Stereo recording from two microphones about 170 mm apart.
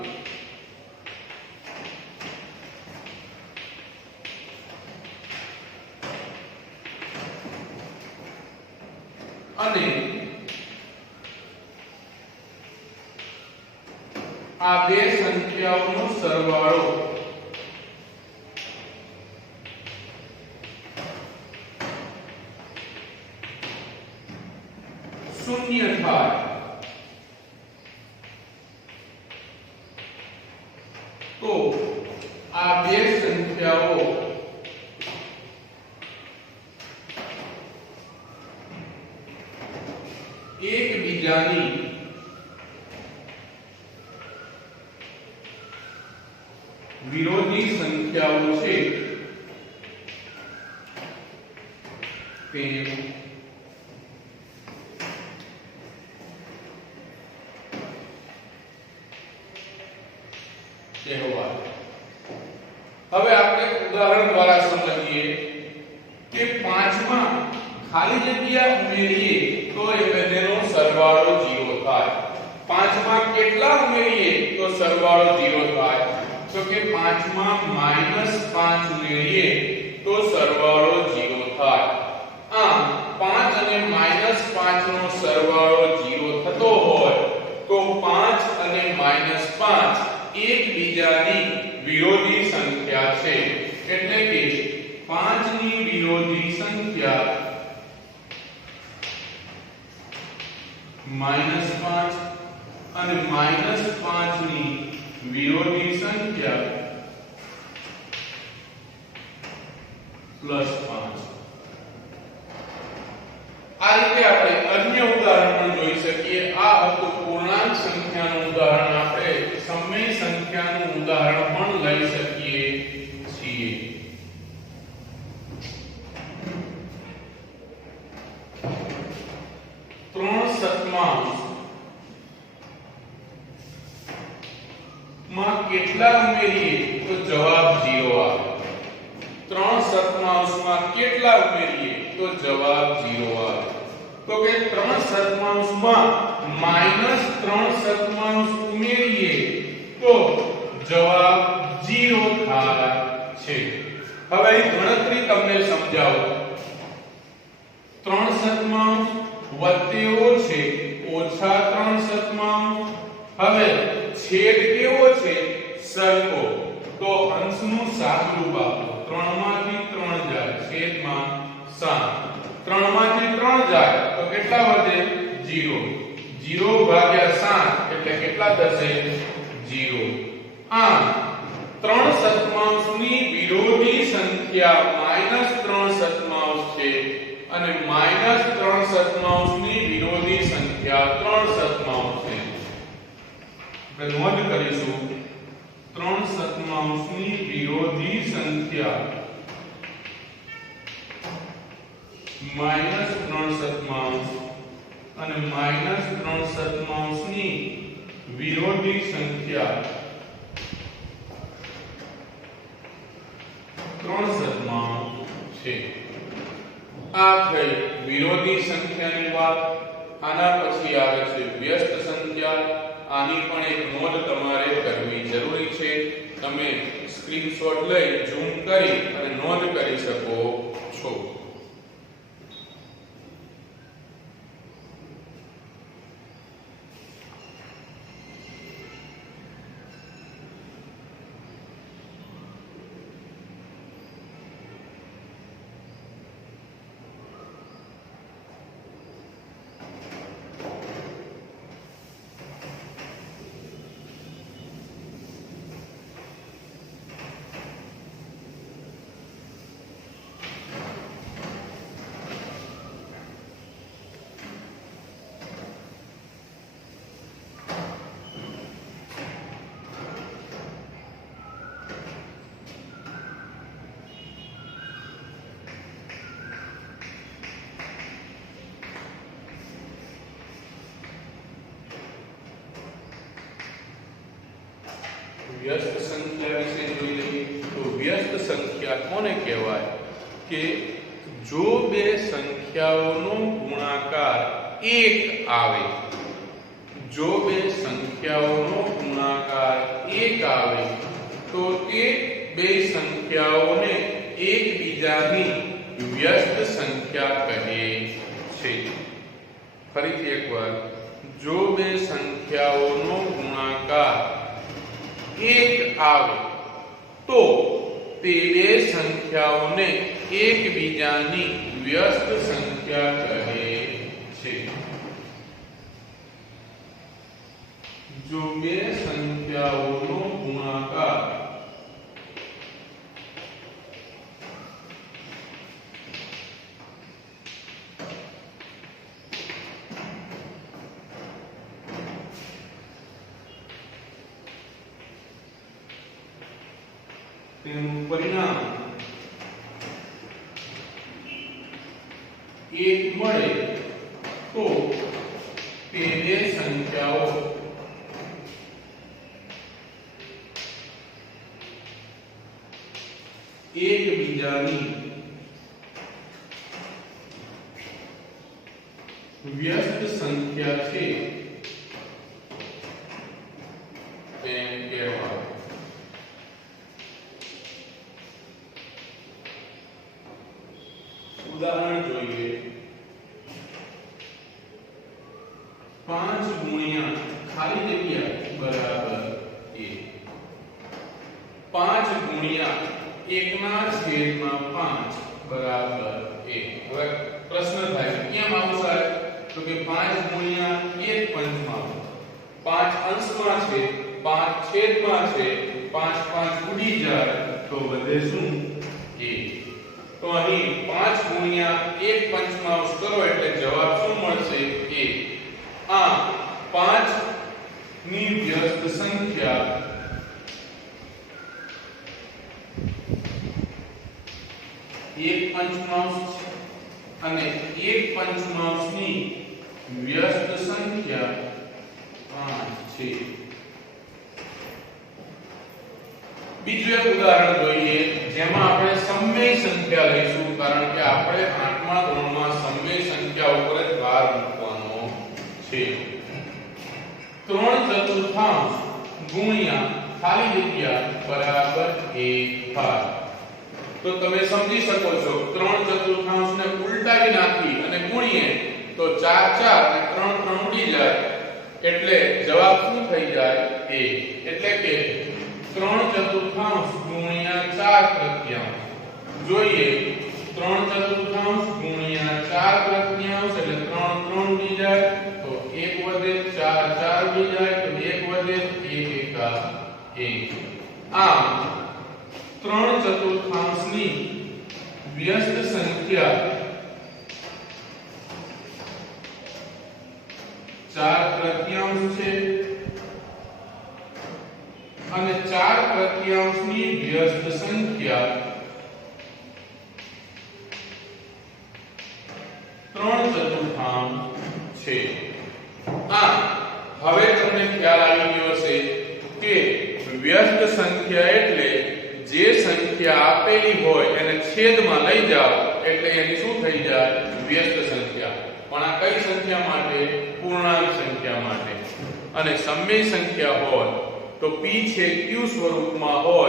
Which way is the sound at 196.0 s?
Centre (ahead or behind).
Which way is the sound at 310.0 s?
15° right (ahead or behind).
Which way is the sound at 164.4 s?
Centre (ahead or behind).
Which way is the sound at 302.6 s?
Centre (ahead or behind).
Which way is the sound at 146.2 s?
20° left (ahead or behind).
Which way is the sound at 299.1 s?
20° left (ahead or behind).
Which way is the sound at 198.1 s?
Centre (ahead or behind).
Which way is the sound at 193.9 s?
Centre (ahead or behind).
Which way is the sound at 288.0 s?
15° left (ahead or behind).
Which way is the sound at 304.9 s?
20° left (ahead or behind).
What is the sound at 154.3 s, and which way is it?
A man's voice, 20° left (ahead or behind).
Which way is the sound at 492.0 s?
Centre (ahead or behind).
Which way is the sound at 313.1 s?
Centre (ahead or behind).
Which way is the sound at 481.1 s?
Centre (ahead or behind).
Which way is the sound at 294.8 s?
Centre (ahead or behind).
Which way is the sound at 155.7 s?
Centre (ahead or behind).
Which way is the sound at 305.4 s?
Centre (ahead or behind).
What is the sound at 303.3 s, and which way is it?
A man's voice, 15° left (ahead or behind).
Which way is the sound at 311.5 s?
15° right (ahead or behind).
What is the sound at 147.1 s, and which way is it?
Speech, centre (ahead or behind).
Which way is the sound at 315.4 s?
15° right (ahead or behind).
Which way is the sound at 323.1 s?
Centre (ahead or behind).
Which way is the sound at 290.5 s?
Centre (ahead or behind).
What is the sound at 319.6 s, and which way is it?
Speech, centre (ahead or behind).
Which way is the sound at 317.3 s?
15° right (ahead or behind).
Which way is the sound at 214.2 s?
Centre (ahead or behind).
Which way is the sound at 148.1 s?
Centre (ahead or behind).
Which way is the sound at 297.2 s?
Centre (ahead or behind).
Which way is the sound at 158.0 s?
Centre (ahead or behind).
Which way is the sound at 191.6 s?
Centre (ahead or behind).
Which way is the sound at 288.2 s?
Centre (ahead or behind).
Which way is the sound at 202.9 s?
Centre (ahead or behind).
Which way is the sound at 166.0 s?
15° left (ahead or behind).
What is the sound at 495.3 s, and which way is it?
A man's voice, centre (ahead or behind).